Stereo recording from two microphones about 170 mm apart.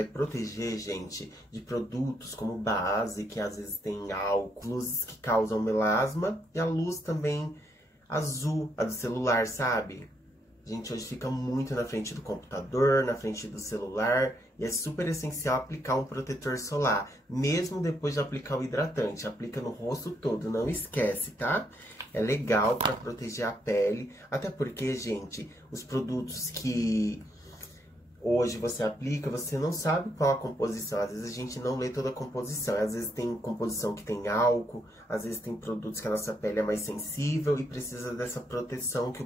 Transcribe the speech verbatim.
Proteger, gente, de produtos como base, que às vezes tem álcool, luzes que causam melasma e a luz também azul, a do celular, sabe? A gente hoje fica muito na frente do computador, na frente do celular, e é super essencial aplicar um protetor solar, mesmo depois de aplicar o hidratante. Aplica no rosto todo, não esquece, tá? É legal para proteger a pele, até porque, gente, os produtos que hoje você aplica, você não sabe qual a composição. Às vezes a gente não lê toda a composição. Às vezes tem composição que tem álcool, às vezes tem produtos que a nossa pele é mais sensível e precisa dessa proteção que o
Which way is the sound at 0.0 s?
15° left (ahead or behind).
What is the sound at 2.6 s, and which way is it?
Speech, 20° left (ahead or behind).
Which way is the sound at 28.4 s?
20° left (ahead or behind).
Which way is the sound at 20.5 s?
15° left (ahead or behind).